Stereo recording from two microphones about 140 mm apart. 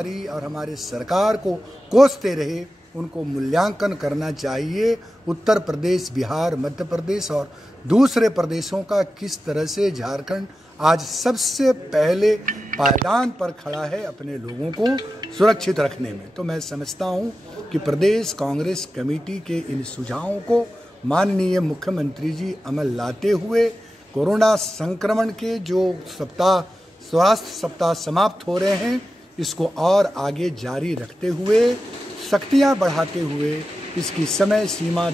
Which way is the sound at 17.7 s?
5° left (ahead or behind).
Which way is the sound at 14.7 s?
30° right (ahead or behind).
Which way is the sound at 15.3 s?
5° left (ahead or behind).